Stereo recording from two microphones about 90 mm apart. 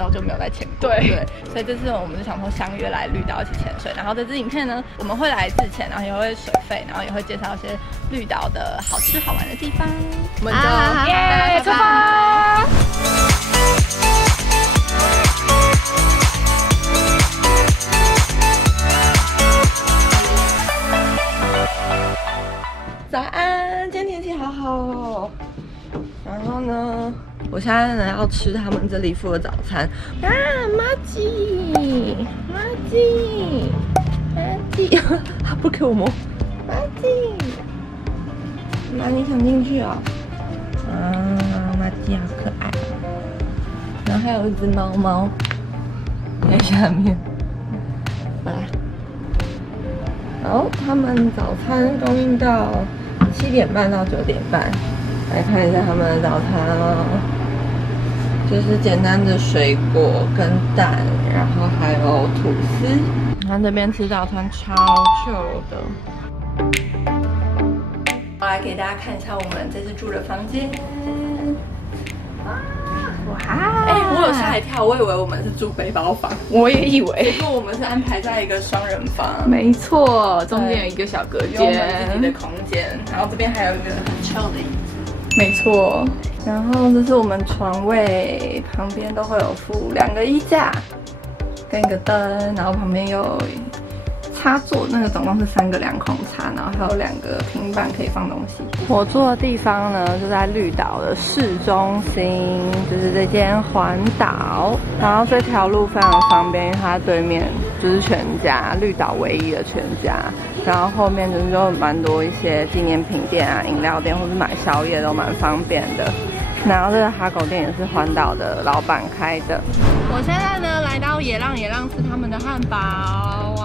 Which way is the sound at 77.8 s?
20° left (ahead or behind).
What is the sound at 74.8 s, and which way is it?
Speech, 20° left (ahead or behind).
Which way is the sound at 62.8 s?
20° left (ahead or behind).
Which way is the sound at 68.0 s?
5° left (ahead or behind).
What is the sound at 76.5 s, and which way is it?
Speech, 10° right (ahead or behind).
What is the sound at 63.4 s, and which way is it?
Speech, 30° left (ahead or behind).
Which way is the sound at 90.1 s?
20° right (ahead or behind).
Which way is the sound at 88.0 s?
Centre (ahead or behind).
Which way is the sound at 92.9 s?
25° right (ahead or behind).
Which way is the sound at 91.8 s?
Centre (ahead or behind).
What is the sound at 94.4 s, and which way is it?
A woman's voice, 15° right (ahead or behind).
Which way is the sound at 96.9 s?
20° right (ahead or behind).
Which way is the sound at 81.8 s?
15° right (ahead or behind).